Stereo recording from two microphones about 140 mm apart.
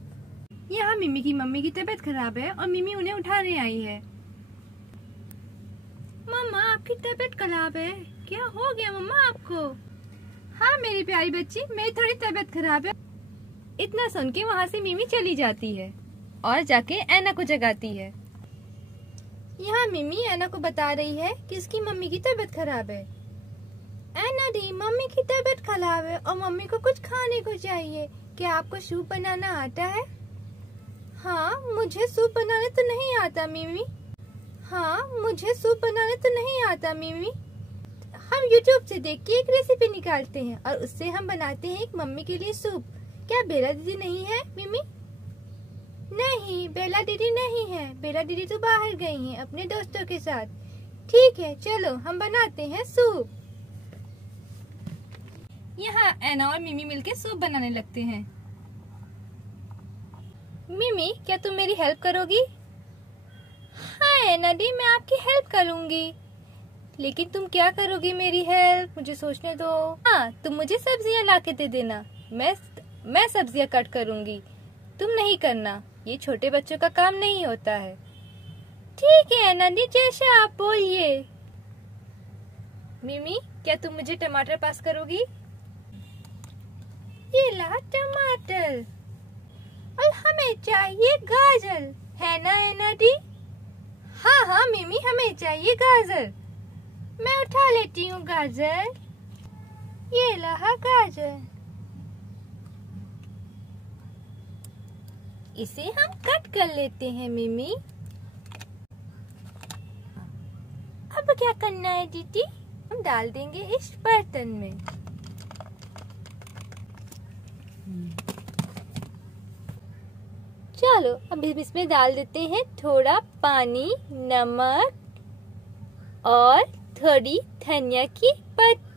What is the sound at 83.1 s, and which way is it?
A woman's voice, 35° right (ahead or behind).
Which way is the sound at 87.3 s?
35° right (ahead or behind).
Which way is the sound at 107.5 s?
30° right (ahead or behind).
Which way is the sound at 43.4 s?
15° right (ahead or behind).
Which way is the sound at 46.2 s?
20° right (ahead or behind).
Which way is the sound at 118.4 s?
30° right (ahead or behind).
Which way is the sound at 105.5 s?
30° right (ahead or behind).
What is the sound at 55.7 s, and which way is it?
A woman's voice, 40° right (ahead or behind).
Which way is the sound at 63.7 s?
25° right (ahead or behind).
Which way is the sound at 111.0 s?
30° right (ahead or behind).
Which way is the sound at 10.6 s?
20° right (ahead or behind).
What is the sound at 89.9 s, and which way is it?
Speech, 25° right (ahead or behind).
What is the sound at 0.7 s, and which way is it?
A woman's voice, 20° right (ahead or behind).